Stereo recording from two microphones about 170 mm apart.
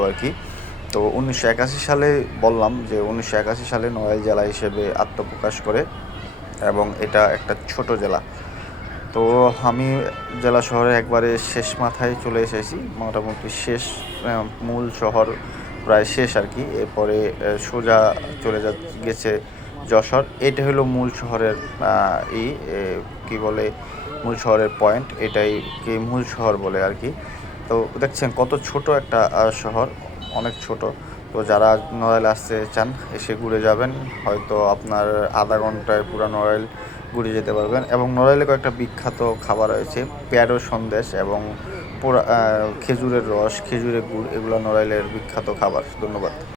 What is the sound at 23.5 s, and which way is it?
Speech, 15° left (ahead or behind).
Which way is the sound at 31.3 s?
15° left (ahead or behind).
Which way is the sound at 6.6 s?
15° left (ahead or behind).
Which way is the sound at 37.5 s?
35° left (ahead or behind).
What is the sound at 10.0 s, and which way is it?
Speech, centre (ahead or behind).